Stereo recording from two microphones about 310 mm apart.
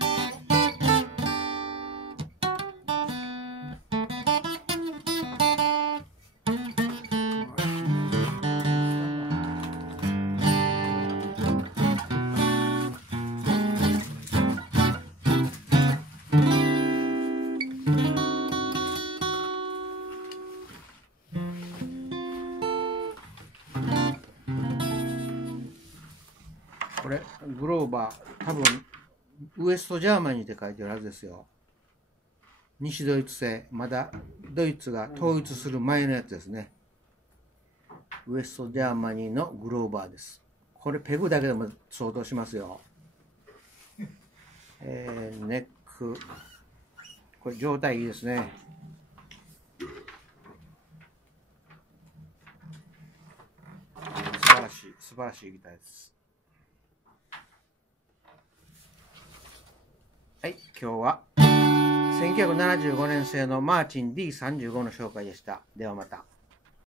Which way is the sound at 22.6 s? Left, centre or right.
Centre.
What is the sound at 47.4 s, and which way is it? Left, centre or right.
Speech, centre.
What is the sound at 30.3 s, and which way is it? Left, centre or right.
Speech, centre.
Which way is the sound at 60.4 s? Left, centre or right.
Centre.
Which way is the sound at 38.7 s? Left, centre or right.
Centre.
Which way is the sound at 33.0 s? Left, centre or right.
Centre.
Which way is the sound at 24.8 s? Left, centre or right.
Right.